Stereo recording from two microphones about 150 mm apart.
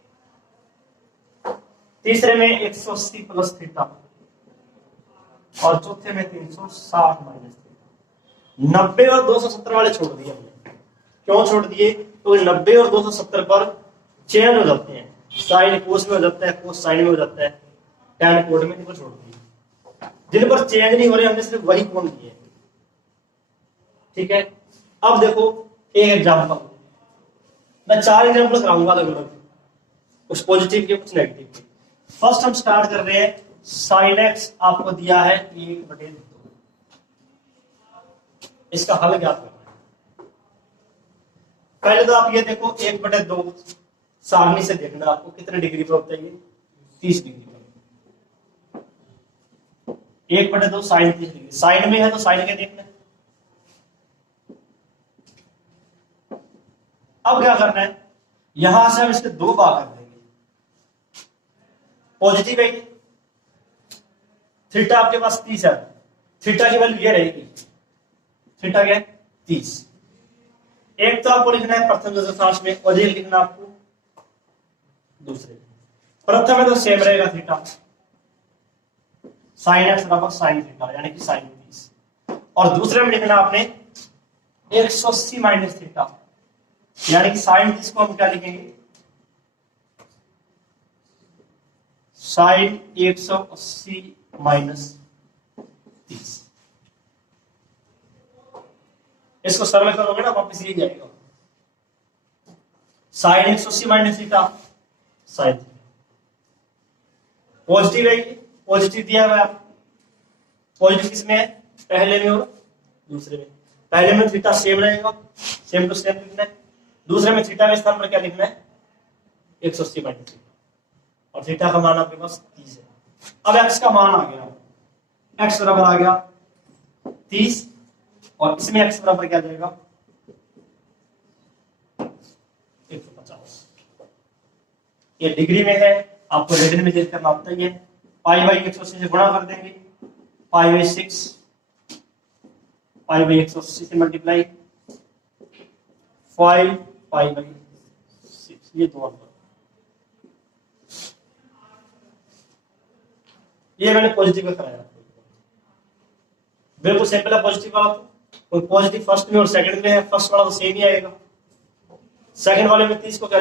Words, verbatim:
तीसरे में एक सौ अस्सी प्लस थीटा और चौथे में तीन सौ साठ माइनस थीटा। नब्बे और दो सौ सत्तर वाले छोड़ दिए हमने। क्यों छोड़ दिए? तो नब्बे और दो सौ सत्तर पर चेंज हो जाते हैं, साइन कोस में हो जाता है, कोस साइन में हो जाता है, टैन कोट में, इनको छोड़ दिए। जिन पर चेंज नहीं हो रहे हमने सिर्फ वही कोण दिए। ठीक है, अब देखो एक एग्जांपल, मैं चार एग्जांपल कराऊंगा अलग अलग, कुछ पॉजिटिव के कुछ नेगेटिव के। फर्स्ट हम स्टार्ट कर रहे हैं, साइन एक्स आपको दिया है एक बटे दो, इसका हल ज्ञात करना है। पहले तो आप ये देखो एक बटे दो सारणी से देखना आपको कितने डिग्री पर होता है, ये तीस डिग्री पर। एक बटे दो साइन तीस डिग्री, साइन में है तो साइन के देखना है। अब क्या करना है, यहां से हम इसके दो भाग कर देंगे। पॉजिटिव है ये, थीटा आपके पास तीस है, थीटा की वैल्यू ये रहेगी, थीटा क्या है तीस। एक तो आपको लिखना है प्रथम चतुर्थांश में और एक लिखना आपको दूसरे। प्रथम में तो सेम रहेगा थीटा, साइन एक्स बराबर साइन थीटा यानी कि साइन तीस, और दूसरे में लिखना आपने एक सौ अस्सी माइनस थीटा यानी कि साइन तीस को हम क्या लिखेंगे, साइन एक सौ अस्सी माइनस तीस। इसको सरल करोगे ना वापस ये जाएगा, साइन एक सौ अस्सी minus theta sine theta. Positive है ये, पॉजिटिव दिया हुआ है आपको, पॉजिटिव किसमें है, पहले में और दूसरे में। पहले में थीटा सेम रहेगा, सेम टू सेम लिखना है, दूसरे में थीटा के स्थान पर क्या लिखना है, एक सौ अस्सी माइनस थीटा, और थीटा का मान आपके पास तीस है। अब एक्स का मान आ गया, एक्स बराबर आ गया तीस, और इसमें एक्स बराबर क्या जाएगा एक सौ पचास। ये डिग्री में है, आपको रेडियन में चेंज करना होता ही है। पाई बाई एक सौ अस्सी से गुणा कर देंगे, pi by six, pi by एक सौ अस्सी से multiply five pi by six, ये दो नंबर। ये मैंने पॉजिटिव का कराया, बिल्कुल सिंपल है पॉजिटिव वाला। तो पॉजिटिव फर्स्ट में और सेकंड में है, फर्स्ट वाला तो सेम ही आएगा, सेकंड वाले में तीस को क्या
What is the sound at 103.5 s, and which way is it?
Speech, 45° right (ahead or behind).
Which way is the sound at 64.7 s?
25° right (ahead or behind).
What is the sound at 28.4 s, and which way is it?
A man's voice, 55° right (ahead or behind).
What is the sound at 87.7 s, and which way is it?
Speech, 35° right (ahead or behind).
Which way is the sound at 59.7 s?
25° right (ahead or behind).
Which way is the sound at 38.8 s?
20° right (ahead or behind).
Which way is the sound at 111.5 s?
35° right (ahead or behind).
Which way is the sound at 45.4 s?
25° right (ahead or behind).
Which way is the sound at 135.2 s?
20° right (ahead or behind).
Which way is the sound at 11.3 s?
20° right (ahead or behind).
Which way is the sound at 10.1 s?
20° right (ahead or behind).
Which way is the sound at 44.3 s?
50° right (ahead or behind).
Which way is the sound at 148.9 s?
25° right (ahead or behind).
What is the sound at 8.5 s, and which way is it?
A man's voice, 20° right (ahead or behind).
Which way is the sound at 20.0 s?
25° right (ahead or behind).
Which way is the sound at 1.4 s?
20° right (ahead or behind).